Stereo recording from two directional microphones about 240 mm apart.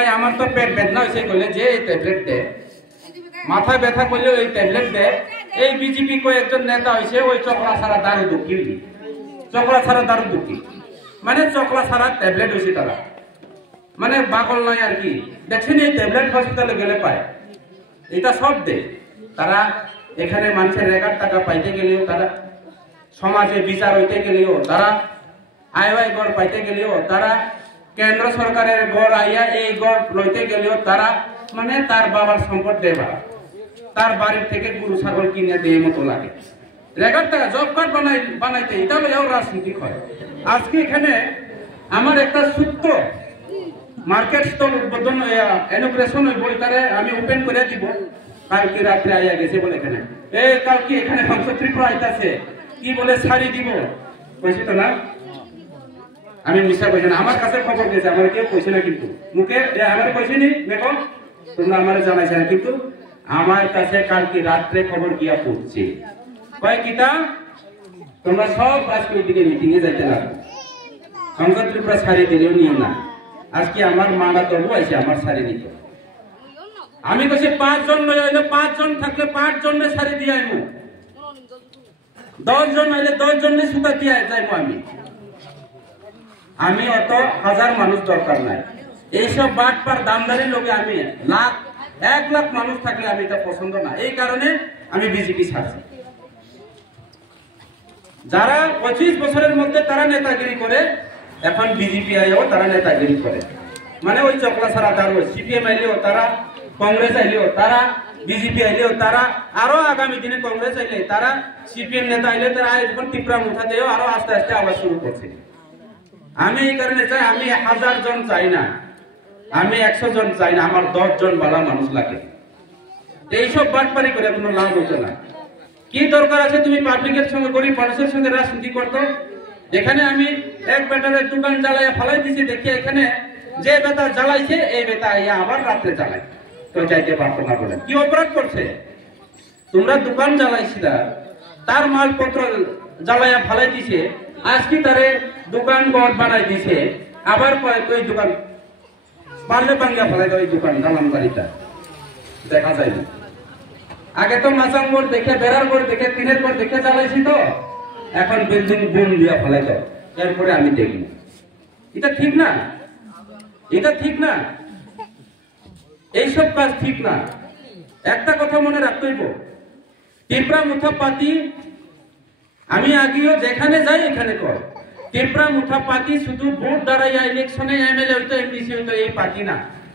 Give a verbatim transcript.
আমার তো পেট বেদনা হয়েছে বলে যে এই ট্যাবলেট দে, মাথা ব্যথা করলে এই ট্যাবলেট দে। এই বিজেপি কয়েকজন নেতা হয়েছে ওই চকলা ছাড়া দারু দুঃখী, চকলা ছাড়া দারু দুঃখী মানে চকলা ছাড়া ট্যাবলেট হয়েছে তারা, মানে বাকল নয় আর কি। দেখছেন এই ট্যাবলেট হসপিটালে গেলে পায়, এটা সব দে তারা। এখানে মানুষের রেগার টাকা পাইতে গেলেও তারা, সমাজে বিচার হইতে গেলেও তারা, আয় ব্যয় গড় পাইতে গেলেও তারা, কেন্দ্র সরকারের গড় আইয়া এই গড় লইতে গেলেও তারা, মানে তার বাবার সম্পদ দেবা, তার বাড়ির থেকে গরু ছাগল কিনে দেয় মতো লাগে। রেগার টাকা জব কার্ড বানাই বানাইতে এটা লইয়াও রাজনীতি হয়। আজকে এখানে আমার একটা ছোট্ট মার্কেট স্টল উদ্বোধন ইনগ্রেশন হইব, এটারে আমি ওপেন করে দিব। কালকে রাত্রে আইয়া গেছে বলে এখানে এই কালকে এখানে হংস ত্রিপুরা আইতাছে কি বলে শাড়ি দিব কইছি তো না, আমি মিশা কইছি না, আমার কাছে খবর দিয়েছে, আমার কেউ কইছে না কিন্তু মুখে আমার কইছি নি দেখো তোমরা আমার জানাইছে না, কিন্তু আমার কাছে কালকে রাত্রে খবর গিয়া পড়ছে কয় কিতা তোমরা সব আজকে ওইদিকে মিটিং এ যাইতে না, হংস ত্রিপুরা শাড়ি দিলেও নিও না। আজকে আমার মারা তবু আছে আমার শাড়ি নিতে, আমি কইছি পাঁচজন লই আইলে পাঁচজন থাকলে পাঁচ জনে শাড়ি দিয়ে আইমু, দশ জন আইলে দশ জনে সুতা দিয়ে যাইবো। আমি আমি অত হাজার মানুষ দরকার নাই, এইসব বাটপার দামদারি লোকে আমি লাখ এক লাখ মানুষ থাকলে আমি এটা পছন্দ না, এই কারণে আমি বিজেপি ছাড়ছি। যারা পঁচিশ বছরের মধ্যে তারা নেতাগিরি করে, এখন বিজেপি আইও তারা নেতাগিরি করে, মানে ওই চকলা ছাড়া দাঁড়ো। সিপিএম আইলেও তারা, কংগ্রেস আইলেও তারা, বিজেপি আইলেও তারা, আরো আগামী দিনে কংগ্রেস আইলে তারা, সিপিএম নেতা আইলে তারা এখন টিপরা মুঠাতেও আরো আস্তে আস্তে আবার শুরু করছে। আমি এই কারণে চাই, আমি হাজার জন চাই না, আমি একশো জন চাই না, আমার দশ জন ভালো মানুষ লাগে। এইসব বাটপারি করে কোনো লাভ হতো না। কি দরকার আছে তুমি পাবলিকের সঙ্গে, গরিব মানুষের সঙ্গে রাজনীতি করতো? এখানে আমি এক বেটারের দোকান জ্বালাইয়া ফালাই দিছি, দেখি এখানে যে বেটা জ্বালাইছে এই বেটা আইয়া আবার রাত্রে জ্বালাই, তো চাইতে পারতো না বলে কি অপরাধ করছে? তোমরা দোকান জ্বালাইছিলা, তার মালপত্র জ্বালাইয়া ফালাই দিছে, আজকে তারে দোকান গড় বানাই দিছে, আবার ওই দোকান পারলে বাঙ্গা ফেলাই ওই দোকান দালাম বাড়িটা দেখা যায় না। আগে তো মাচাং গড় দেখে, বেড়ার গড় দেখে, টিনের গড় দেখে জ্বালাইছি, তো এখন বিল্ডিং বুন দিয়া ফেলাই তো, এরপরে আমি দেখি এটা ঠিক না, এটা ঠিক না, এইসব কাজ ঠিক না। একটা কথা মনে রাখতে হইব, টিপরা মুঠা পাতি আমি আগেও যেখানে যাই এখানে কর, টিপরা মুঠা পাতি শুধু ভোট দাঁড়াইয়া ইলেকশনে এমএলএ হইতো, এমডিসি হইতো, এই পাতি না।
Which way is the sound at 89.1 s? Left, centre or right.
Centre.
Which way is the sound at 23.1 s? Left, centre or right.
Centre.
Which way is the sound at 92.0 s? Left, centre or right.
Centre.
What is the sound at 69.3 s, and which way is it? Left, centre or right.
A man's voice, right.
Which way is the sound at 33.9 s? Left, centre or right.
Centre.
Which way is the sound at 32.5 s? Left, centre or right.
Right.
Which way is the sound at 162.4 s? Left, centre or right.
Centre.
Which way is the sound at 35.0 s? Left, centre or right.
Right.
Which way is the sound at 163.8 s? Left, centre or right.
Centre.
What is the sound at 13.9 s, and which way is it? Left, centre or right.
A man's voice, centre.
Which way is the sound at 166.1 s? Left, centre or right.
Centre.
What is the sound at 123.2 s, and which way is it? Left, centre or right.
A man's voice, centre.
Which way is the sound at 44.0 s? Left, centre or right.
Centre.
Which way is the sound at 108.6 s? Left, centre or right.
Centre.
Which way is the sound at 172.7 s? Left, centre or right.
Centre.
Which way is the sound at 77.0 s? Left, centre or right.
Centre.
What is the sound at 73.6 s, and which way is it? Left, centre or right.
A man's voice, centre.